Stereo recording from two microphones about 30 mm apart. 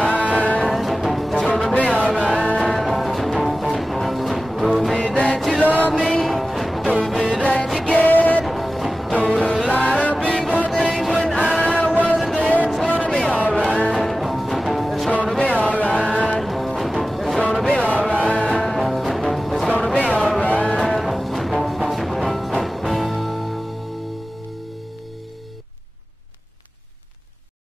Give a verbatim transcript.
It's gonna be alright. Told me that you love me, told me that you cared, told a lot of people things when I wasn't there. It's gonna be alright. It's gonna be alright. It's gonna be alright. It's gonna be alright.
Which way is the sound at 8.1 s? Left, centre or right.
Left.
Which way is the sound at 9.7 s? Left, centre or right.
Left.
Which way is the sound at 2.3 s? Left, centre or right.
Left.